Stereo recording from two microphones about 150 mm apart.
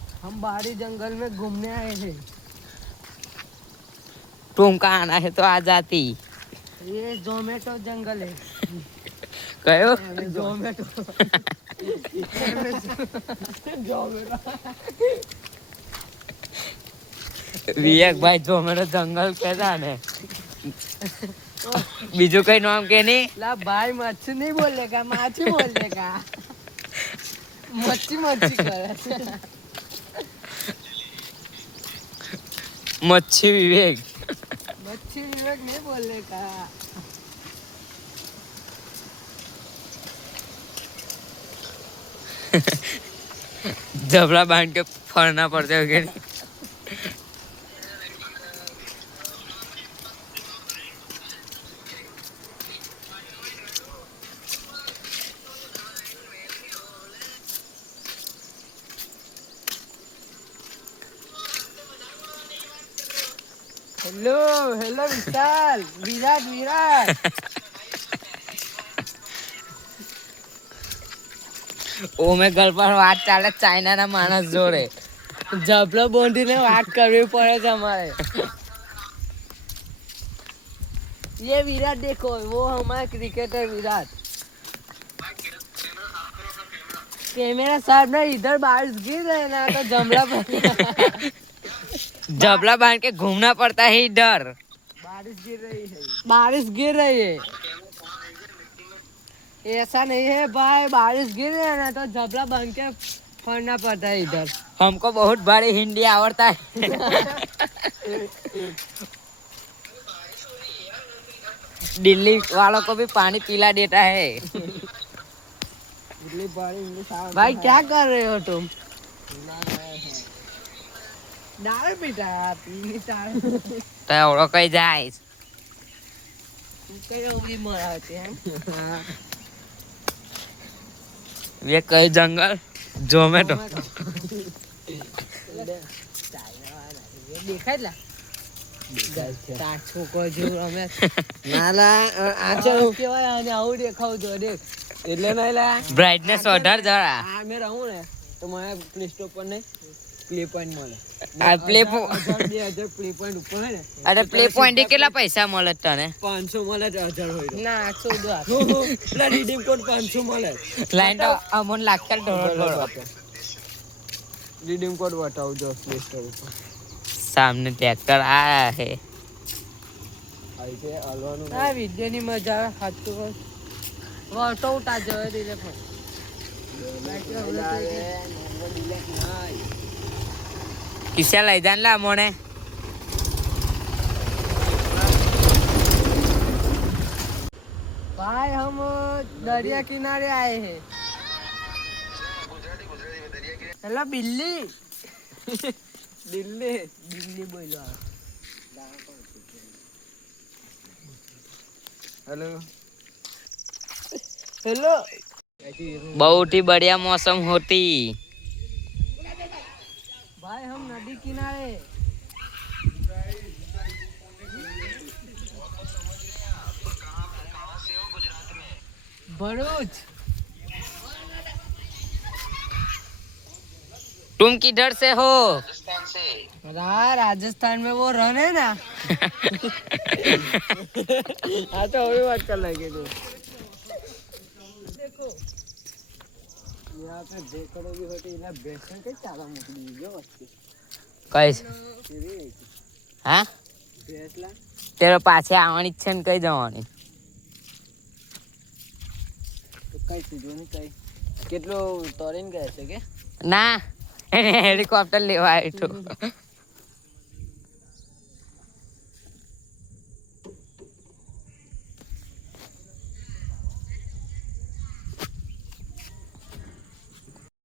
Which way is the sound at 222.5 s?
65° right (ahead or behind).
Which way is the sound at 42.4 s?
15° right (ahead or behind).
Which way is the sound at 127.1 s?
90° right.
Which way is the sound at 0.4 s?
20° right (ahead or behind).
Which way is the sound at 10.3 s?
25° right (ahead or behind).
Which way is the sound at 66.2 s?
25° right (ahead or behind).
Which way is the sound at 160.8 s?
30° right (ahead or behind).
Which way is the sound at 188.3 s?
15° right (ahead or behind).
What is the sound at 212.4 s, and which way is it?
Neigh, 90° right.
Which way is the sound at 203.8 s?
25° left (ahead or behind).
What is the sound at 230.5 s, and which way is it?
Speech, 10° right (ahead or behind).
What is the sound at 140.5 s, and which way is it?
Speech, 75° right (ahead or behind).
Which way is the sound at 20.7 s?
70° left (ahead or behind).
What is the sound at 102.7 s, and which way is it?
Speech, 65° right (ahead or behind).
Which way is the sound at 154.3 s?
25° right (ahead or behind).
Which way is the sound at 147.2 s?
65° right (ahead or behind).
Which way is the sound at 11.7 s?
20° left (ahead or behind).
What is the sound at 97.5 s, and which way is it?
Frog, centre (ahead or behind).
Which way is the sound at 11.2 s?
35° left (ahead or behind).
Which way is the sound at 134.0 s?
10° right (ahead or behind).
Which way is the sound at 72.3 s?
45° right (ahead or behind).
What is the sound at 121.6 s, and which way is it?
Speech, 60° right (ahead or behind).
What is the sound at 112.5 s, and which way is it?
Speech, 20° right (ahead or behind).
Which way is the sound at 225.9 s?
45° right (ahead or behind).